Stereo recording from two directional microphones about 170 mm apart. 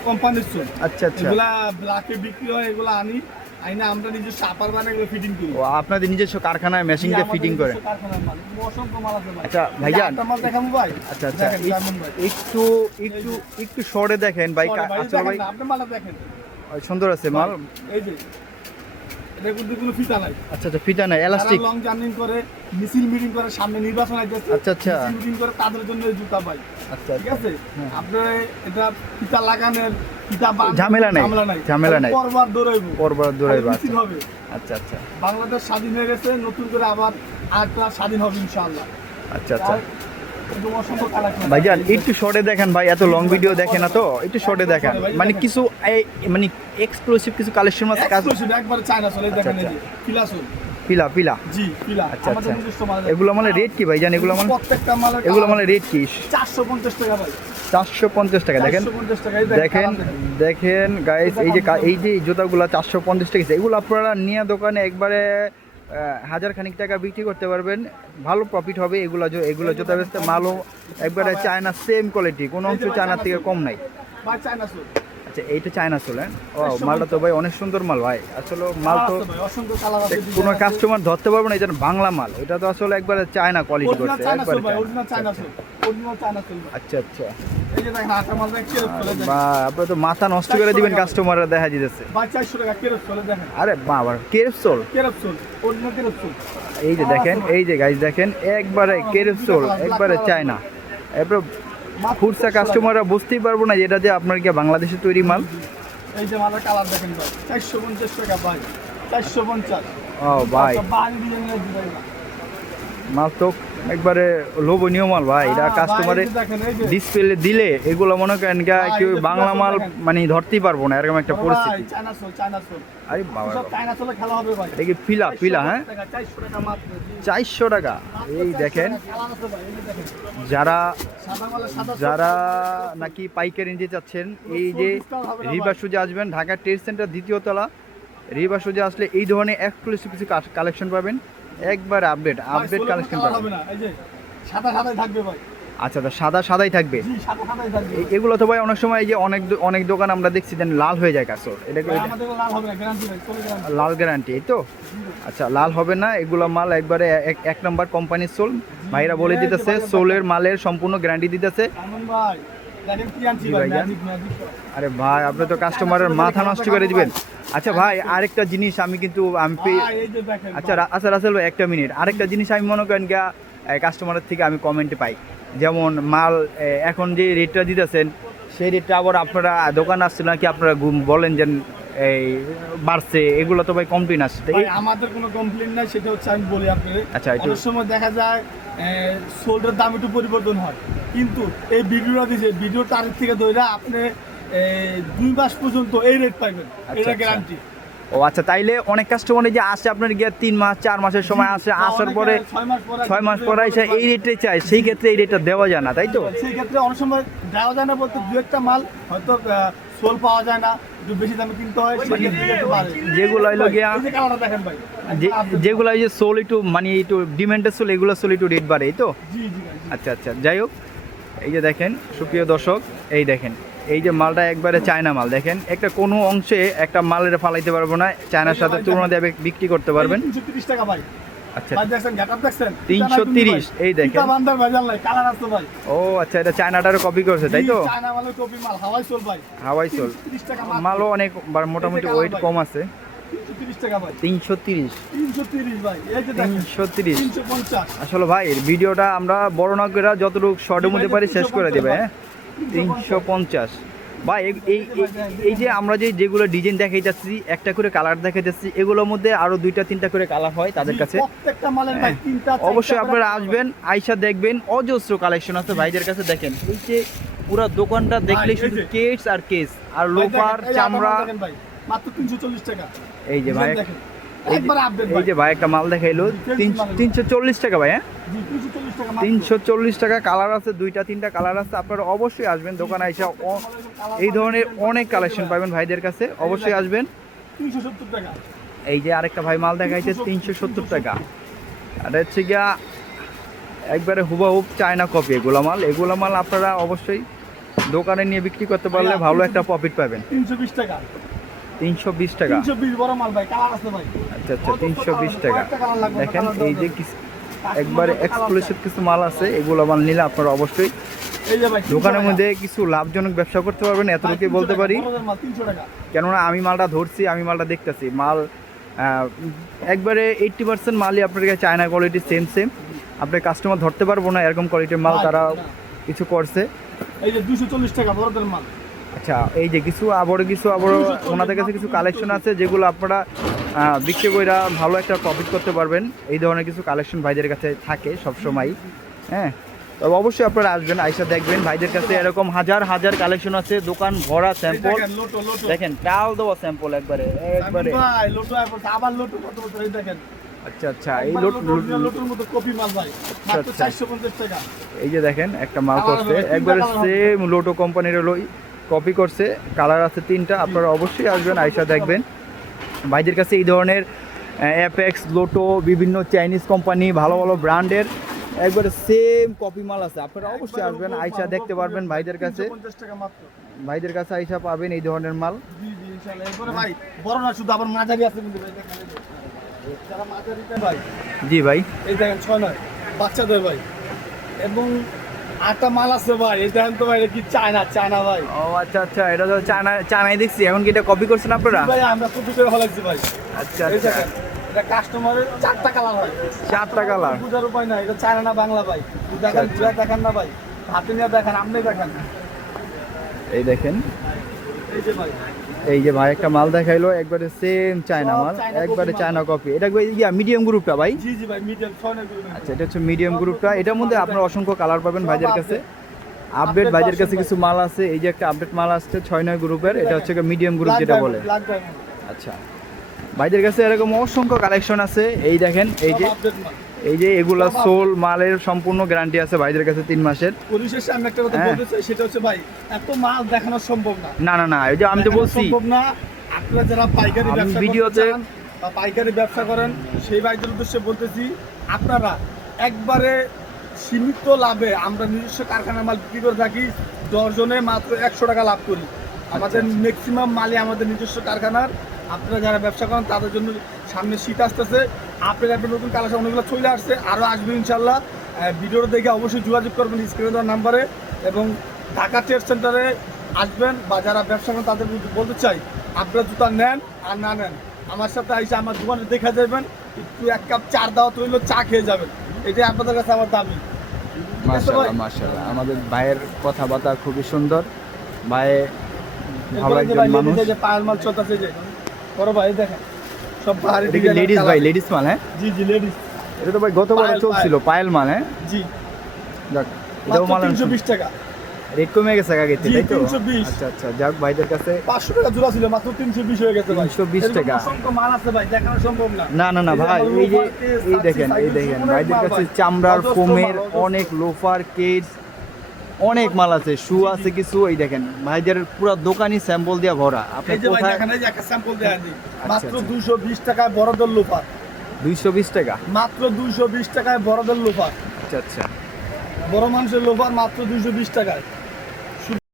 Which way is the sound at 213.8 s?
10° left (ahead or behind).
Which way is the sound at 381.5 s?
15° left (ahead or behind).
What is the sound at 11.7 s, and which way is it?
Speech, 30° left (ahead or behind).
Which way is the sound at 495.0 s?
15° left (ahead or behind).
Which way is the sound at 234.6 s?
15° left (ahead or behind).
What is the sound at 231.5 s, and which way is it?
Speech, 15° left (ahead or behind).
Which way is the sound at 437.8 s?
10° left (ahead or behind).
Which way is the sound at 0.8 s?
20° left (ahead or behind).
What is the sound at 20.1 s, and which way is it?
Speech, 25° left (ahead or behind).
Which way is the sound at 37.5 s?
40° left (ahead or behind).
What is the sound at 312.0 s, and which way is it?
Speech, 15° left (ahead or behind).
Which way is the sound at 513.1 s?
10° left (ahead or behind).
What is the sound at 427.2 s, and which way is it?
Speech, 5° left (ahead or behind).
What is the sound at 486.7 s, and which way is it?
A man's voice, 15° right (ahead or behind).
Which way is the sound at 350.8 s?
15° left (ahead or behind).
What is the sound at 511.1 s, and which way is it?
A man's voice, 55° left (ahead or behind).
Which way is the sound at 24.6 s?
25° left (ahead or behind).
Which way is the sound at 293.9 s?
Centre (ahead or behind).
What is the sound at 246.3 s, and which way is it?
A man's voice, 10° left (ahead or behind).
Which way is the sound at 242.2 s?
10° left (ahead or behind).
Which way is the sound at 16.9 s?
15° left (ahead or behind).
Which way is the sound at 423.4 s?
5° left (ahead or behind).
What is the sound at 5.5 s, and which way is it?
Speech, 20° left (ahead or behind).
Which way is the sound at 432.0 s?
30° left (ahead or behind).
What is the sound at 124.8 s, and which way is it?
Speech, 10° left (ahead or behind).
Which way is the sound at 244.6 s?
25° left (ahead or behind).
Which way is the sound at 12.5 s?
20° left (ahead or behind).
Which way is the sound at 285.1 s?
5° left (ahead or behind).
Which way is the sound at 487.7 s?
5° right (ahead or behind).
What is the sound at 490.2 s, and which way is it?
Speech, 10° left (ahead or behind).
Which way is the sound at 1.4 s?
55° left (ahead or behind).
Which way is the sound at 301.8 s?
10° left (ahead or behind).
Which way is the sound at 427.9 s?
5° left (ahead or behind).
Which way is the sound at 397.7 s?
20° left (ahead or behind).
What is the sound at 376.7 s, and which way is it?
Speech, 10° left (ahead or behind).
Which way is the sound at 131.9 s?
5° left (ahead or behind).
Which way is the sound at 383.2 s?
20° left (ahead or behind).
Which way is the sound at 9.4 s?
10° left (ahead or behind).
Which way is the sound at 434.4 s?
5° left (ahead or behind).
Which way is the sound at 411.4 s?
30° left (ahead or behind).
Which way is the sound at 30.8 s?
15° left (ahead or behind).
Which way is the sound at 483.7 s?
Centre (ahead or behind).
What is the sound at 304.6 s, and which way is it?
Speech, 15° left (ahead or behind).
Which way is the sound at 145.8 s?
5° left (ahead or behind).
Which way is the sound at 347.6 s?
70° left (ahead or behind).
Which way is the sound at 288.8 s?
20° left (ahead or behind).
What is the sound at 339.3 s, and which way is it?
Speech, 15° left (ahead or behind).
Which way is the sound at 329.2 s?
10° left (ahead or behind).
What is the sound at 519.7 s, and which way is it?
Speech, 20° left (ahead or behind).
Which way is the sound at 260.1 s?
25° left (ahead or behind).